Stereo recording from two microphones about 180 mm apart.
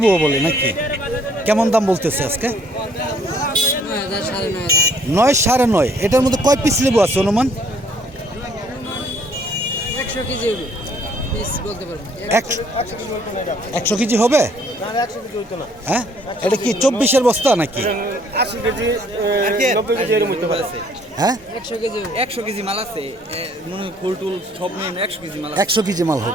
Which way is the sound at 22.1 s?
30° right (ahead or behind).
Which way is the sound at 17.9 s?
55° right (ahead or behind).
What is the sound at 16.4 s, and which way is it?
Speech, 5° left (ahead or behind).